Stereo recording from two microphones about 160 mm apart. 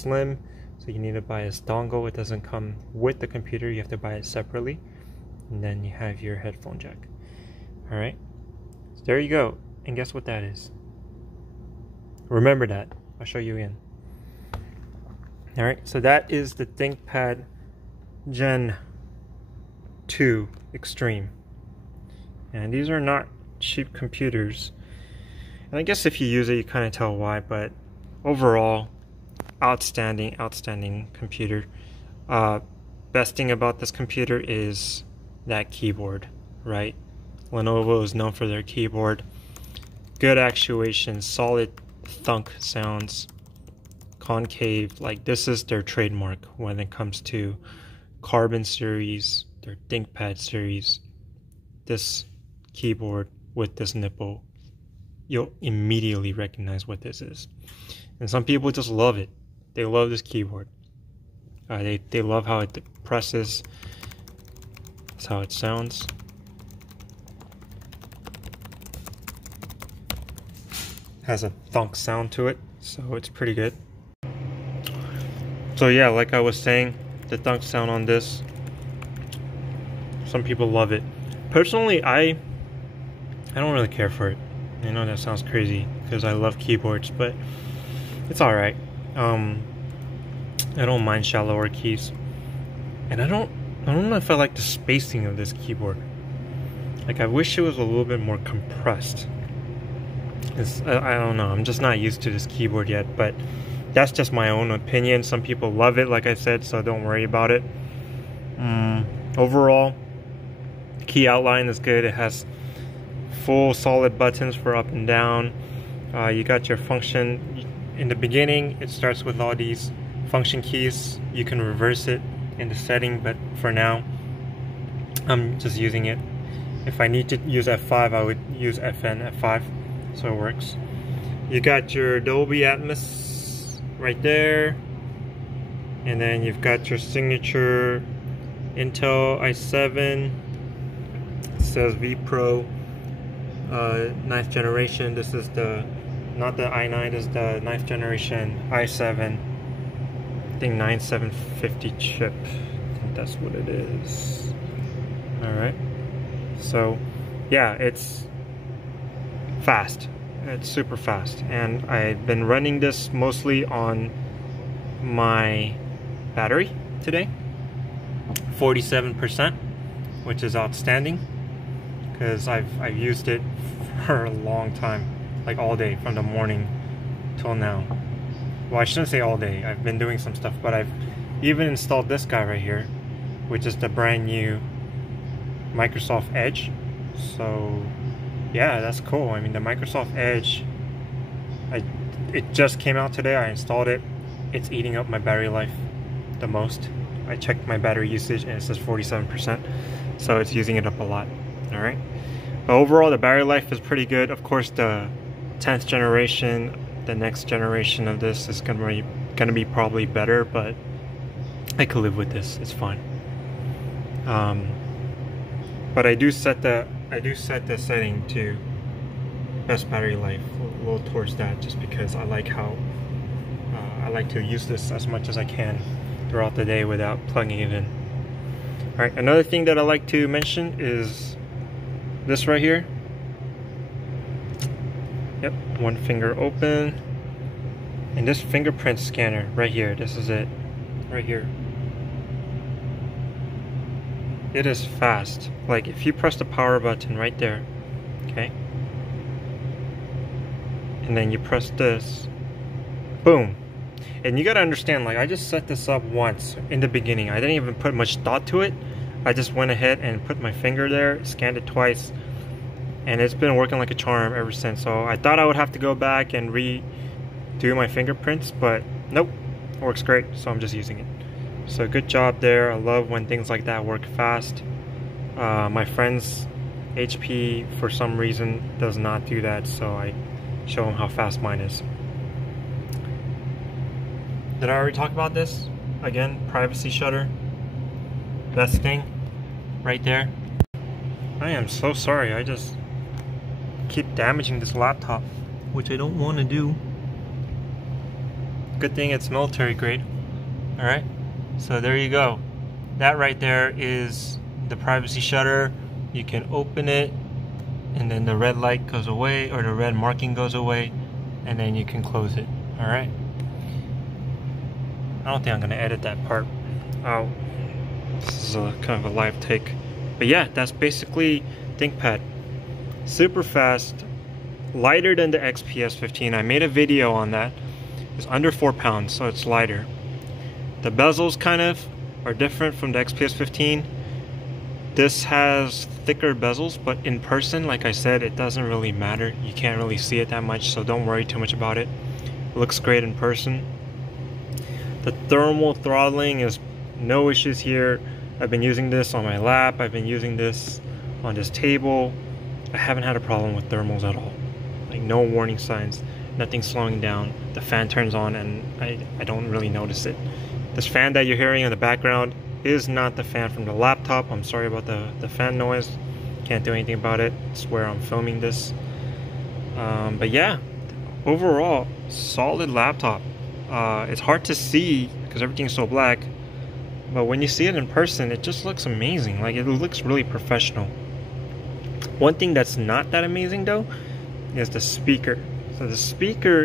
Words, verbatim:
slim, so you need to buy a dongle. It doesn't come with the computer, you have to buy it separately. And then you have your headphone jack. Alright, so there you go. And guess what that is? Remember that. I'll show you again. Alright, so that is the ThinkPad Gen two Extreme. And these are not cheap computers. And I guess if you use it, you kind of tell why, but overall, outstanding, outstanding computer. Uh, best thing about this computer is that keyboard, right? Lenovo is known for their keyboard. Good actuation, solid thunk sounds, concave. Like, this is their trademark when it comes to Carbon series, their ThinkPad series. This keyboard with this nipple, you'll immediately recognize what this is. And some people just love it. They love this keyboard. Uh, they, they love how it presses. That's how it sounds. Has a thunk sound to it, so it's pretty good. So yeah, like I was saying, the thunk sound on this, some people love it. Personally, I I don't really care for it. I know that sounds crazy because I love keyboards, but it's alright. Um, I don't mind shallower keys, and I don't I don't know if I like the spacing of this keyboard. Like, I wish it was a little bit more compressed. It's, I, I don't know, I'm just not used to this keyboard yet, but that's just my own opinion. Some people love it, like I said, so don't worry about it. Um, overall, the key outline is good. It has full solid buttons for up and down. Uh, you got your function. In the beginning, it starts with all these function keys. You can reverse it in the setting, but for now, I'm just using it. If I need to use F five, I would use F N, F five, so it works. You got your Dolby Atmos right there, and then you've got your signature Intel i seven. It says vPro uh, ninth generation. This is the, not the i nine, this is the ninth generation i seven. I think nine seven fifty chip. I think that's what it is. Alright. So, yeah, it's fast. It's super fast. And I've been running this mostly on my battery today. forty-seven percent, which is outstanding, because I've, I've used it for a long time, like all day from the morning till now. Well, I shouldn't say all day. I've been doing some stuff, but I've even installed this guy right here, which is the brand new Microsoft Edge. So yeah, that's cool. I mean, the Microsoft Edge, I it just came out today. I installed it. It's eating up my battery life the most. I checked my battery usage and it says forty-seven percent, so it's using it up a lot. All right, but overall the battery life is pretty good. Of course, the tenth generation, the next generation of this is gonna be gonna be probably better, but I could live with this. It's fine. Um, but I do set the I do set the setting to best battery life, a little towards that, just because I like how uh, I like to use this as much as I can throughout the day without plugging it in. All right. Another thing that I like to mention is this right here. Yep, one finger open, and this fingerprint scanner right here. This is it, right here. It is fast. Like if you press the power button right there, okay, and then you press this, boom. And you gotta understand, like I just set this up once in the beginning. I didn't even put much thought to it. I just went ahead and put my finger there, scanned it twice, and it's been working like a charm ever since. So I thought I would have to go back and redo my fingerprints, but nope, it works great, so I'm just using it. So good job there. I love when things like that work fast. Uh, my friend's H P for some reason does not do that, so I show them how fast mine is. Did I already talk about this? Again, privacy shutter. Best thing right there. I am so sorry, I just keep damaging this laptop, which I don't want to do. Good thing it's military grade. Alright, so there you go. That right there is the privacy shutter. You can open it and then the red light goes away, or the red marking goes away, and then you can close it. Alright, I don't think I'm going to edit that part out. This is a kind of a live take. But yeah, that's basically ThinkPad. Super fast, lighter than the X P S fifteen. I made a video on that. It's under four pounds, so it's lighter. The bezels kind of are different from the X P S fifteen. This has thicker bezels, but in person, like I said, it doesn't really matter. You can't really see it that much, so don't worry too much about it. It looks great in person. The thermal throttling is no issues here. I've been using this on my lap. I've been using this on this table. I haven't had a problem with thermals at all. Like no warning signs, nothing slowing down. The fan turns on and I, I don't really notice it. This fan that you're hearing in the background is not the fan from the laptop. I'm sorry about the, the fan noise. Can't do anything about it. It's where I'm filming this. Um, but yeah, overall, solid laptop. Uh, it's hard to see because everything's so black. But when you see it in person, it just looks amazing. Like it looks really professional. One thing that's not that amazing though is the speaker. So the speaker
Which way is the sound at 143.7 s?
15° right (ahead or behind).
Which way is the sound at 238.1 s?
Centre (ahead or behind).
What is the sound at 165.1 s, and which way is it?
Speech, 5° left (ahead or behind).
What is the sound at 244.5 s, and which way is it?
Speech, 5° left (ahead or behind).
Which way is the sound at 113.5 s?
Centre (ahead or behind).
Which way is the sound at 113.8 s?
Centre (ahead or behind).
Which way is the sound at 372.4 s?
Centre (ahead or behind).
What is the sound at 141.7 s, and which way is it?
Speech, 15° right (ahead or behind).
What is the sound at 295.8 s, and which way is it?
A man's voice, 15° left (ahead or behind).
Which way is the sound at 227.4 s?
5° left (ahead or behind).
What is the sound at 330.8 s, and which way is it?
Speech, centre (ahead or behind).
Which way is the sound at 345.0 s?
5° left (ahead or behind).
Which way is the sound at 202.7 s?
Centre (ahead or behind).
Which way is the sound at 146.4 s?
5° left (ahead or behind).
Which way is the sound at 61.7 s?
Centre (ahead or behind).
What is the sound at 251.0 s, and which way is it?
Speech, 5° left (ahead or behind).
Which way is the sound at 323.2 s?
20° left (ahead or behind).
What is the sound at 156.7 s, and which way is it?
Speech, 25° left (ahead or behind).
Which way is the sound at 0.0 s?
5° right (ahead or behind).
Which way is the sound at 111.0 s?
10° left (ahead or behind).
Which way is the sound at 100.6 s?
Centre (ahead or behind).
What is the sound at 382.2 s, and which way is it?
Speech, 5° left (ahead or behind).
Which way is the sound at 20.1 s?
10° right (ahead or behind).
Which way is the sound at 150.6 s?
Centre (ahead or behind).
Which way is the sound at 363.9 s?
5° left (ahead or behind).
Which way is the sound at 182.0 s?
5° left (ahead or behind).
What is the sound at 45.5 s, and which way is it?
Speech, 5° left (ahead or behind).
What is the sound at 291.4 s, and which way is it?
Speech, centre (ahead or behind).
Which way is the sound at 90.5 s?
10° left (ahead or behind).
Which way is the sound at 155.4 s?
30° left (ahead or behind).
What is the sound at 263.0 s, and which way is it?
Speech, 5° left (ahead or behind).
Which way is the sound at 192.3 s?
Centre (ahead or behind).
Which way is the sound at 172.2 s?
Centre (ahead or behind).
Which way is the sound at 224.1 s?
Centre (ahead or behind).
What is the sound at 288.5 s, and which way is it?
Speech, 5° right (ahead or behind).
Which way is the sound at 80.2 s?
Centre (ahead or behind).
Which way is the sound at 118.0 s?
Centre (ahead or behind).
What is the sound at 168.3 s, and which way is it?
Speech, centre (ahead or behind).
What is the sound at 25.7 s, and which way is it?
Speech, centre (ahead or behind).